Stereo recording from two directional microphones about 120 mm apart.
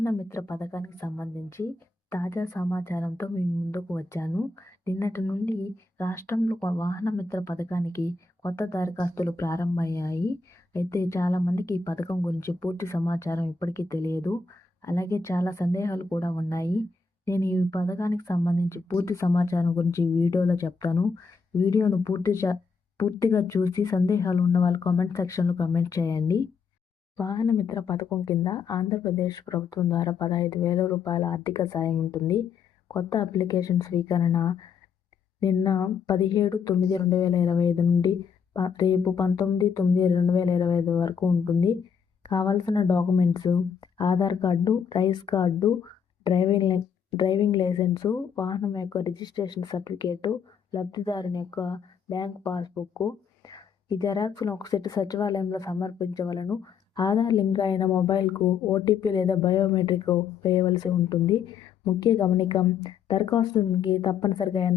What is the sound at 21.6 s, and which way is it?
Speech, 25° left (ahead or behind).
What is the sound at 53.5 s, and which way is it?
Speech, 35° left (ahead or behind).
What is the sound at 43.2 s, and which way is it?
Speech, 35° left (ahead or behind).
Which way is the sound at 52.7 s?
20° left (ahead or behind).